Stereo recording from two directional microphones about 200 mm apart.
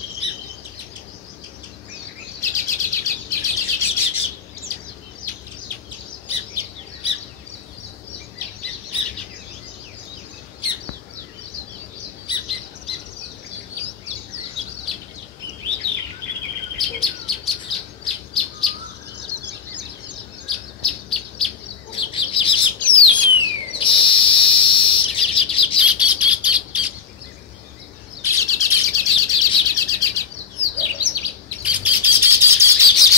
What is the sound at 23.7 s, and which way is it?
Owl, 25° left (ahead or behind).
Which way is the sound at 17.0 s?
Centre (ahead or behind).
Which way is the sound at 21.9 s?
25° left (ahead or behind).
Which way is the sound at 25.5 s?
25° left (ahead or behind).